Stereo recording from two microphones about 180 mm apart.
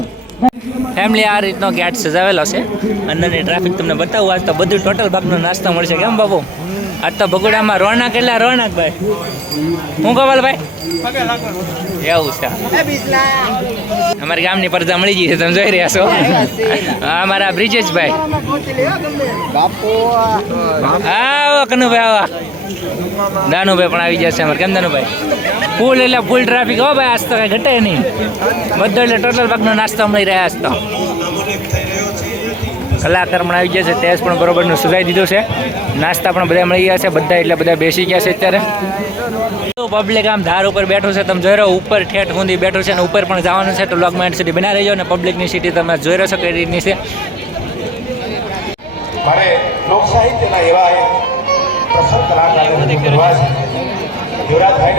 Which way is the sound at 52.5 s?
45° left (ahead or behind).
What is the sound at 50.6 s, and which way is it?
Speech, 55° left (ahead or behind).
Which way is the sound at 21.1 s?
Centre (ahead or behind).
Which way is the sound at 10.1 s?
Centre (ahead or behind).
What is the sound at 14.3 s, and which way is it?
A man's voice, 5° left (ahead or behind).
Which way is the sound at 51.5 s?
55° left (ahead or behind).